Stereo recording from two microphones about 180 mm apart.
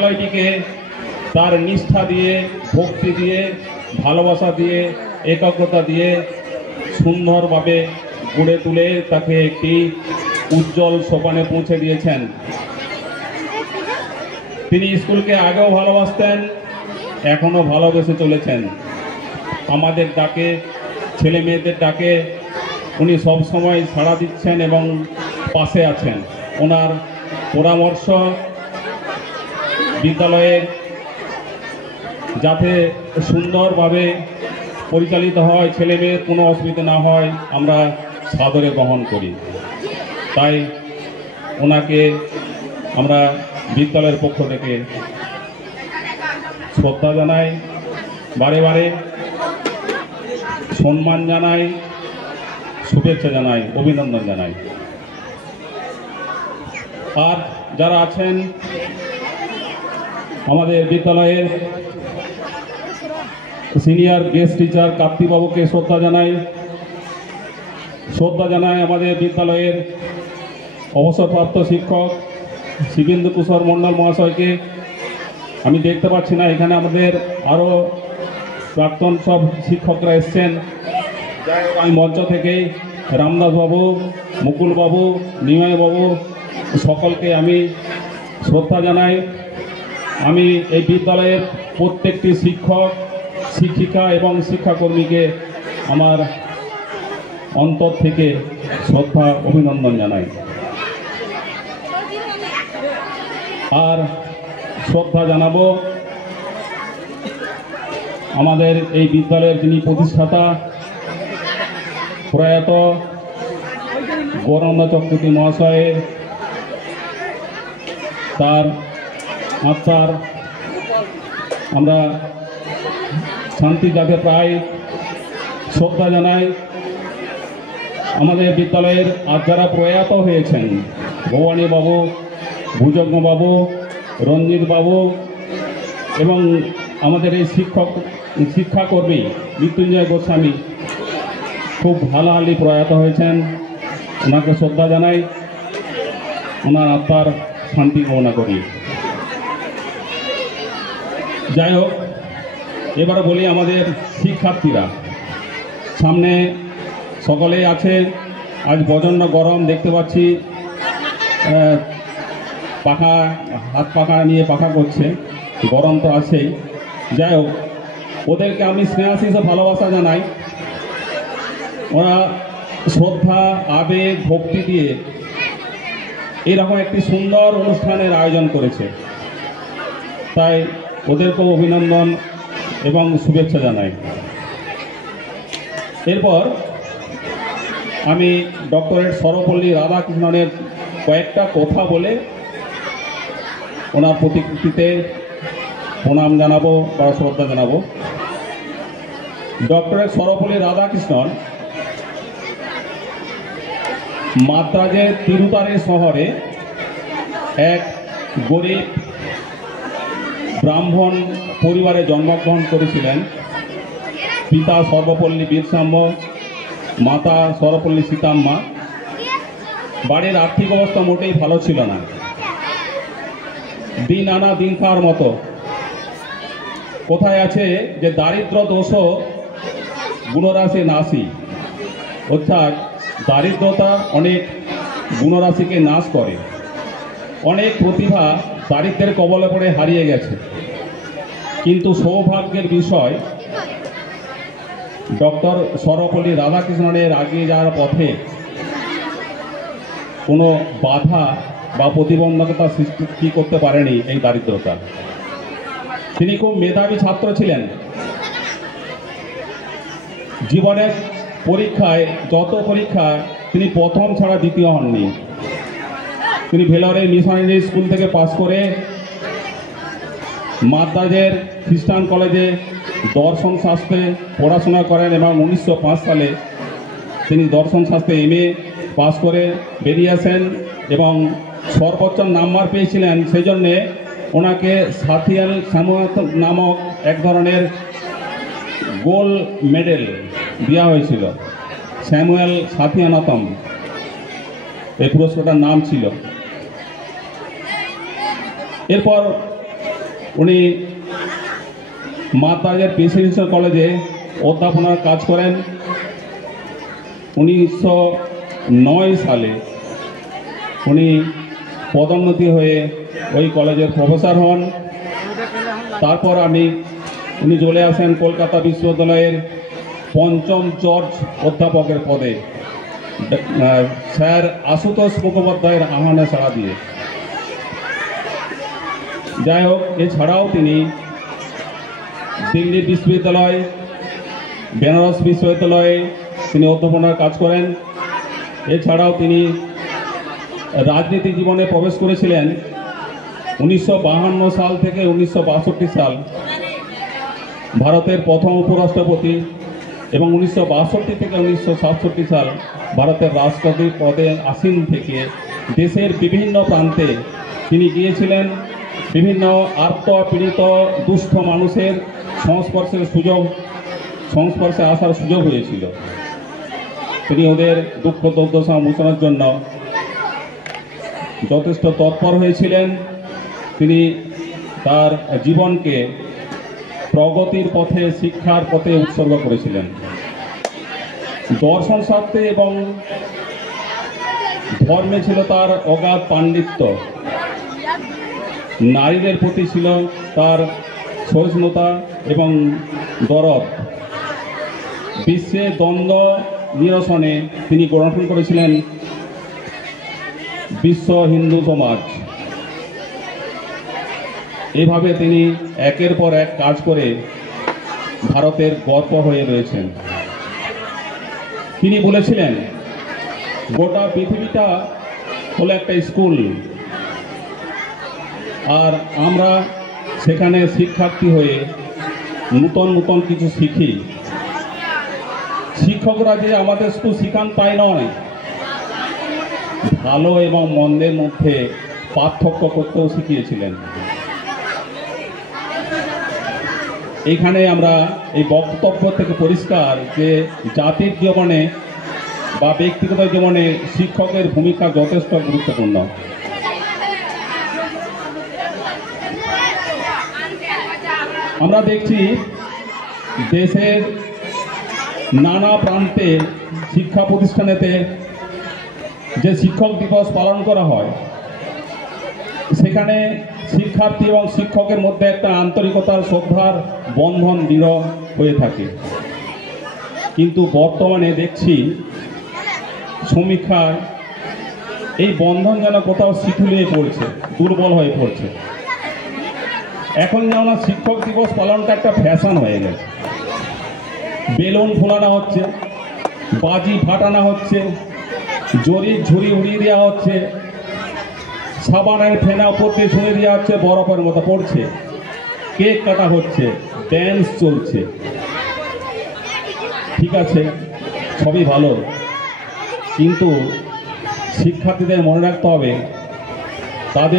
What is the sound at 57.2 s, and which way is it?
A man's voice, 50° right (ahead or behind).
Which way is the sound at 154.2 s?
50° right (ahead or behind).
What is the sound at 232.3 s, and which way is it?
A man's voice, 50° right (ahead or behind).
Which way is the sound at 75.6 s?
50° right (ahead or behind).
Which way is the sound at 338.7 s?
50° right (ahead or behind).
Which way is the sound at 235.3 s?
55° right (ahead or behind).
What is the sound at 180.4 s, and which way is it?
A man's voice, 50° right (ahead or behind).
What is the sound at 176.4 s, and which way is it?
A man's voice, 50° right (ahead or behind).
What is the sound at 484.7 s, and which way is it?
A man's voice, 55° right (ahead or behind).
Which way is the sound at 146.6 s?
55° right (ahead or behind).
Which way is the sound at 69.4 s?
50° right (ahead or behind).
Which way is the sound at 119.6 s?
55° right (ahead or behind).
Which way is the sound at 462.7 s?
50° right (ahead or behind).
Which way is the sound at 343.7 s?
50° right (ahead or behind).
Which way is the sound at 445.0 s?
50° right (ahead or behind).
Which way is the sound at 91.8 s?
50° right (ahead or behind).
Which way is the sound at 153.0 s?
50° right (ahead or behind).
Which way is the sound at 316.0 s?
55° right (ahead or behind).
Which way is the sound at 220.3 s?
55° right (ahead or behind).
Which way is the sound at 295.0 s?
50° right (ahead or behind).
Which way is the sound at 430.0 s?
55° right (ahead or behind).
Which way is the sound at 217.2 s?
55° right (ahead or behind).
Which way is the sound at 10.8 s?
50° right (ahead or behind).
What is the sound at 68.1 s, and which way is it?
A man's voice, 50° right (ahead or behind).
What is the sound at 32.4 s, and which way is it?
A man's voice, 50° right (ahead or behind).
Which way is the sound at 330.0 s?
50° right (ahead or behind).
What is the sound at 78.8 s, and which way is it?
A man's voice, 55° right (ahead or behind).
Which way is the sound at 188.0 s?
50° right (ahead or behind).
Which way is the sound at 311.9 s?
50° right (ahead or behind).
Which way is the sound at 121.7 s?
55° right (ahead or behind).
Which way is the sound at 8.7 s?
50° right (ahead or behind).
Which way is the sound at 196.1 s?
55° right (ahead or behind).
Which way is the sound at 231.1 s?
50° right (ahead or behind).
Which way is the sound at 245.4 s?
50° right (ahead or behind).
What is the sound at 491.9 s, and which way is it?
A man's voice, 50° right (ahead or behind).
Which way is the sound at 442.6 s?
50° right (ahead or behind).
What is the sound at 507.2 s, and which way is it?
A man's voice, 50° right (ahead or behind).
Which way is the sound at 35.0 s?
55° right (ahead or behind).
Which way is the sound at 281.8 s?
50° right (ahead or behind).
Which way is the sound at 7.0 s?
50° right (ahead or behind).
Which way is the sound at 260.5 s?
50° right (ahead or behind).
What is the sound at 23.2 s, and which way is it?
A man's voice, 50° right (ahead or behind).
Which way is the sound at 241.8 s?
50° right (ahead or behind).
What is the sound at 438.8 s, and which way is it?
A man's voice, 50° right (ahead or behind).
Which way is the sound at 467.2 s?
55° right (ahead or behind).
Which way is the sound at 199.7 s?
55° right (ahead or behind).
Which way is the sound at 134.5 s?
55° right (ahead or behind).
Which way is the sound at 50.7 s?
55° right (ahead or behind).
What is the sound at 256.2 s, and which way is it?
A man's voice, 50° right (ahead or behind).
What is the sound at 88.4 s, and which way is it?
A man's voice, 50° right (ahead or behind).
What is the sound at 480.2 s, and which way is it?
Speech, 50° right (ahead or behind).